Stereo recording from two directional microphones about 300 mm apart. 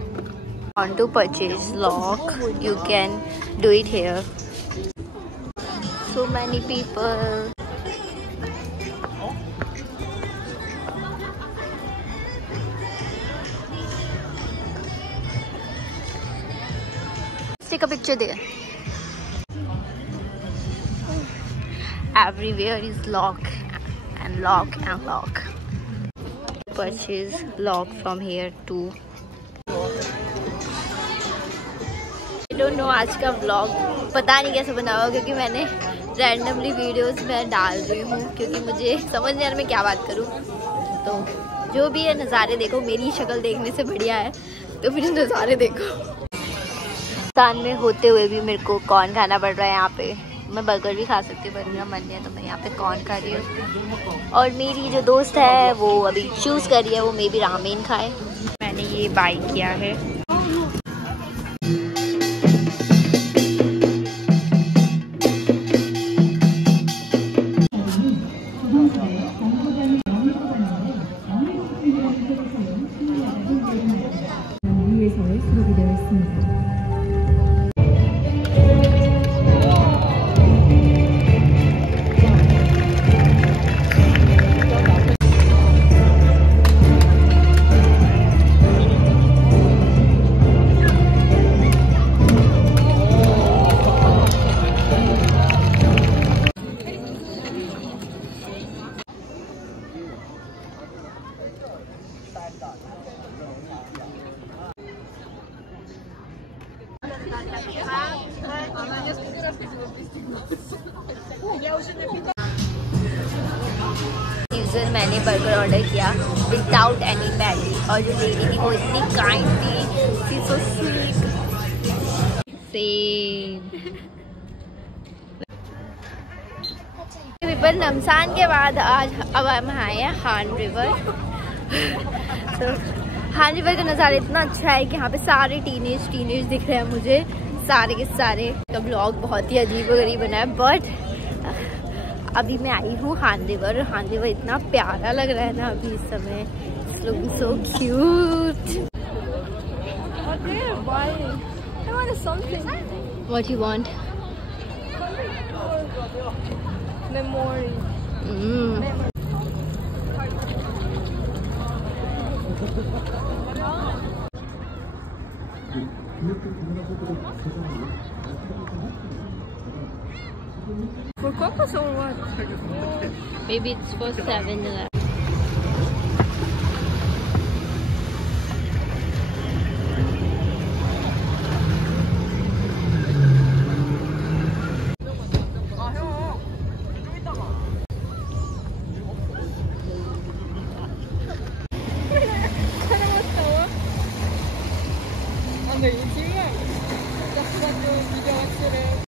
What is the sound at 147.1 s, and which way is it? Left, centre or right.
A woman's voice, centre.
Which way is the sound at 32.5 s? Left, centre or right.
Centre.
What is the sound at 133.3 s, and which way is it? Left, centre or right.
A woman's voice, centre.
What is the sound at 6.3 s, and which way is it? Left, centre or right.
Music, centre.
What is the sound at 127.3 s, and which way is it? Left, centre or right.
Speech, centre.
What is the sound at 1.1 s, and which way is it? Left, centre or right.
Speech, centre.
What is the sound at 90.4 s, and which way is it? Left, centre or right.
Music, centre.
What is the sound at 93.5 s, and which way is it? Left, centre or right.
Music, right.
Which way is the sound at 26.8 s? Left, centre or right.
Centre.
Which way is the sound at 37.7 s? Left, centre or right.
Right.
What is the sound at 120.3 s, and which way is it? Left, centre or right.
Music, centre.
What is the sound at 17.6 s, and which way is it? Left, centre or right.
Speech, centre.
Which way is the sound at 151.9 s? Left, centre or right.
Centre.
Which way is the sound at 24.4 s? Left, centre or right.
Centre.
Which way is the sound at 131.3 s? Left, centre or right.
Centre.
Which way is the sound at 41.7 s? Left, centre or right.
Centre.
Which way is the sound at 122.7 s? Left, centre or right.
Centre.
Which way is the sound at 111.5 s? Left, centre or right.
Centre.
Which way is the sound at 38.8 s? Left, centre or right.
Centre.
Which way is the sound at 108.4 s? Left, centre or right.
Centre.